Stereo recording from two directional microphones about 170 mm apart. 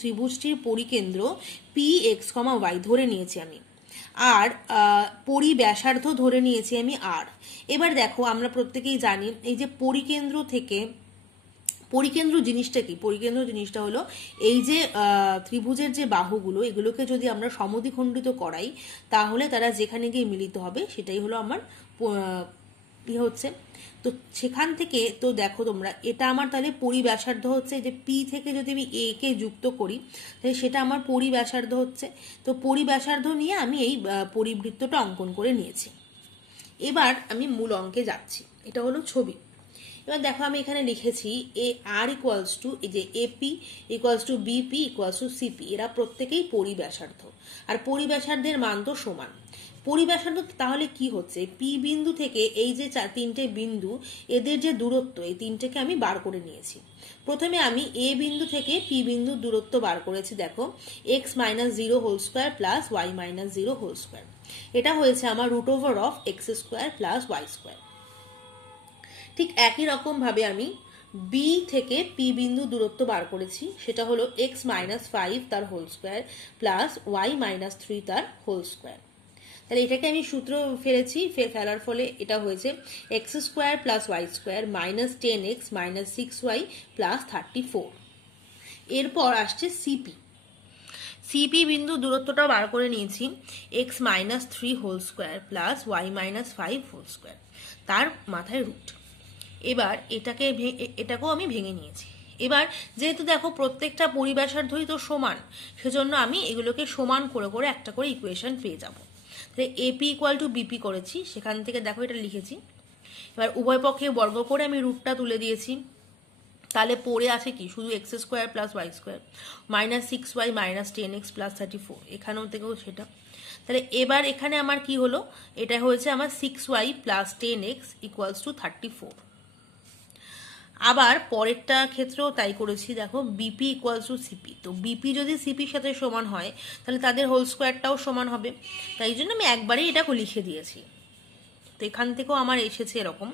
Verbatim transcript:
ত্রিভুজটির পরিকেন্দ্র P x কমা Y ধরে নিয়েছি আমি, আর পরিব্যাসার্ধ ধরে নিয়েছি আমি আর। এবার দেখো আমরা প্রত্যেকেই জানি এই যে পরিকেন্দ্র থেকে, পরিকেন্দ্র জিনিসটা কি? পরিকেন্দ্র জিনিসটা হলো এই যে ত্রিভুজের যে বাহুগুলো, এগুলোকে যদি আমরা সমদ্বিখণ্ডিত করাই তাহলে তারা যেখানে গিয়ে মিলিত হবে সেটাই হলো আমার ই হচ্ছে। তো সেখান থেকে তো দেখো তোমরা, এটা আমার তাহলে পরিব্যাসার্ধ হচ্ছে, যে পি থেকে যদি আমি এ কে যুক্ত করি তাহলে সেটা আমার পরিব্যাসার্ধ হচ্ছে। তো পরিব্যাসার্ধ নিয়ে আমি এই পরিবৃত্তটা অঙ্কন করে নিয়েছি। এবার আমি মূল অঙ্কে যাচ্ছি। এটা হলো ছবি। এবার দেখো আমি এখানে লিখেছি এ আর ইকুয়ালস টু, এই যে AP equals to BP equals to CP, এরা প্রত্যেকেই পরিব্যাসার্ধ, আর পরিব্যাসার্ধের মান তো সমান। পরিব্যাসার্ধ তাহলে কি হচ্ছে, পি বিন্দু থেকে এই যে তিনটে বিন্দু, এদের যে দূরত্ব, এই তিনটেকে আমি বার করে নিয়েছি। প্রথমে আমি এ বিন্দু থেকে পি বিন্দুর দূরত্ব বার করেছি। দেখো x minus zero whole square plus Y minus zero whole square, এটা হয়েছে আমার root over of x square plus Y square. ঠিক একই রকম ভাবে আমি বি থেকে পি বিন্দু দূরত্ব বার করেছি, সেটা হলো এক্স মাইনাস ফাইভ তার whole square plus Y minus three তার হোল স্কোয়ার। তাহলে এটাকে আমি সূত্র ফেলেছি, ফেলার ফলে এটা হয়েছে x square plus Y square minus ten x minus six Y plus thirty four. এরপর আসছে সিপি। সিপি বিন্দু দূরত্বটা বার করে নিয়েছি, x minus three whole square plus Y minus five whole square, তার মাথায় রুট। এবার এটাকে এটাকেও আমি ভেঙে নিয়েছি। এবার যেহেতু দেখো প্রত্যেকটা পরিব্যাসার্ধই তো সমান, সেজন্য আমি এগুলোকে সমান করে করে একটা করে ইকুয়েশন পেয়ে যাব। তাহলে এপি ইকুয়াল টু বিপি করেছি, সেখান থেকে দেখো এটা লিখেছি। এবার উভয় পক্ষে বর্গ করে আমি রুটটা তুলে দিয়েছি। তাহলে পড়ে আছে কি, শুধু x square plus Y square minus six Y minus ten x plus thirty four, এখানেও থেকেও সেটা। তাহলে এবার এখানে আমার কি হলো, এটা হয়েছে আমার six Y plus ten x equals to thirty four. আবার পরেরটা ক্ষেত্রেও তাই করেছি। দেখো বিপি ইকুয়ালস টু সিপি, তো বিপি যদি সিপির সাথে সমান হয় তাহলে তাদের হোল স্কোয়ারটাও সমান হবে, তাই জন্য আমি একবারেই এটা লিখে দিয়েছি। তো এখান থেকেও আমার এসেছে এরকম।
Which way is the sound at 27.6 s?
40° left (ahead or behind).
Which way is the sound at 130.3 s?
Centre (ahead or behind).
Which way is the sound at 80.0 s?
Centre (ahead or behind).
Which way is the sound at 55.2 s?
40° left (ahead or behind).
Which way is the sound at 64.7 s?
Centre (ahead or behind).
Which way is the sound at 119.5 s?
Centre (ahead or behind).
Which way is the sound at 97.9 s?
Centre (ahead or behind).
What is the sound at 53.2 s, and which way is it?
A woman's voice, 40° left (ahead or behind).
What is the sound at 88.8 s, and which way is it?
Speech, centre (ahead or behind).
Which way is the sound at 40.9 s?
Centre (ahead or behind).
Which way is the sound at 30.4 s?
Centre (ahead or behind).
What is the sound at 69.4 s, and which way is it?
Speech, 5° left (ahead or behind).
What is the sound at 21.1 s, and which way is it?
Speech, 35° left (ahead or behind).